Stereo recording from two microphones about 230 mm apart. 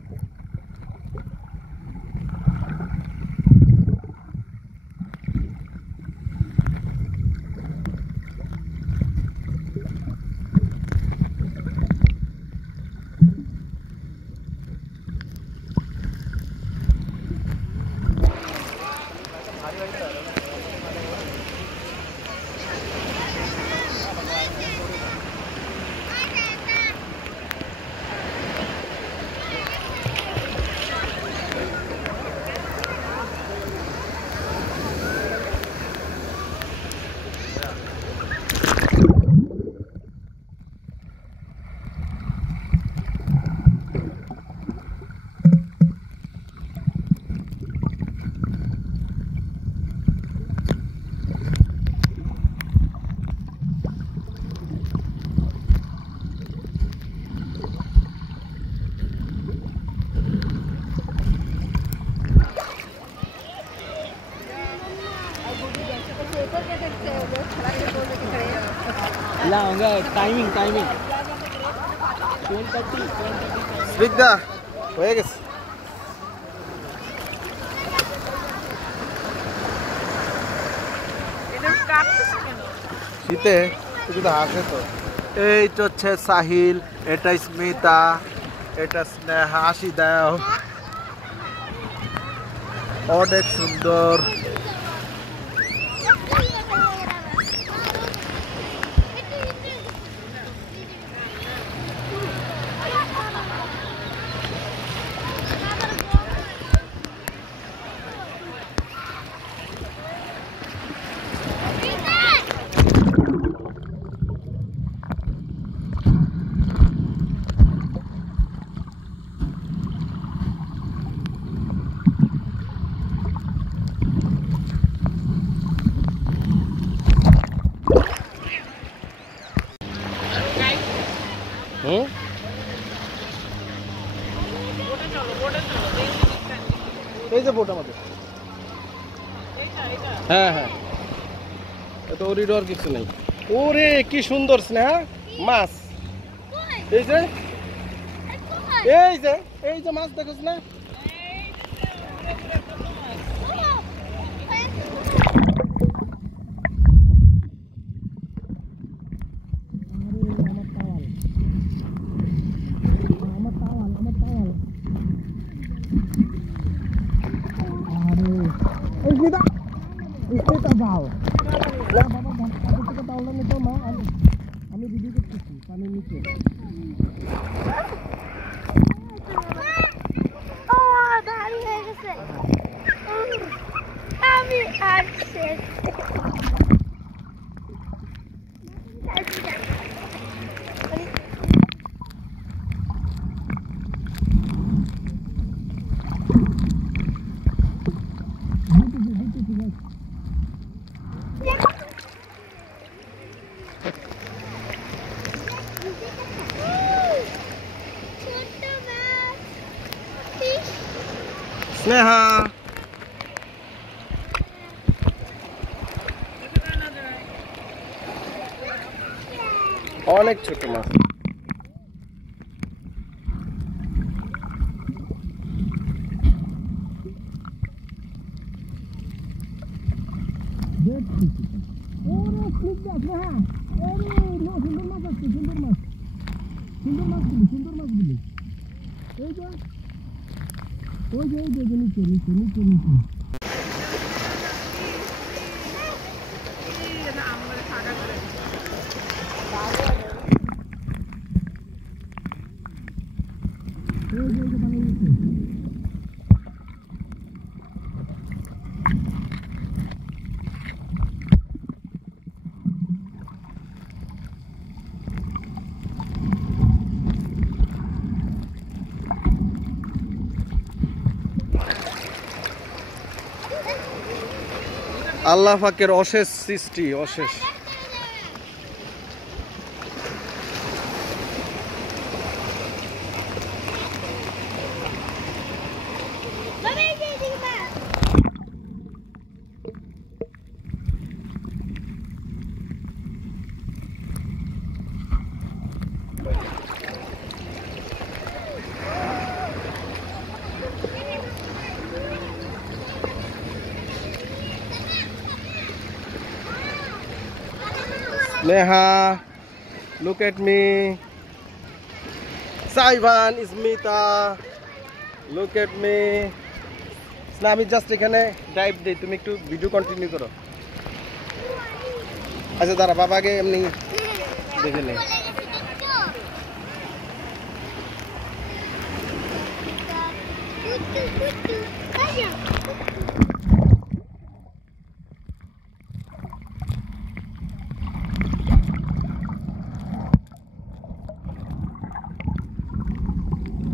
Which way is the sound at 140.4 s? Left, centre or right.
Centre.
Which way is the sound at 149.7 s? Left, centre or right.
Centre.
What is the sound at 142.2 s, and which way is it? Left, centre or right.
Speech, centre.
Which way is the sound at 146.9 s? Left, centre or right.
Centre.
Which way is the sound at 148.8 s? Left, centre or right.
Centre.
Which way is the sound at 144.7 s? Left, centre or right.
Centre.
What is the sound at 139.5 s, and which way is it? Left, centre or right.
Vehicle, centre.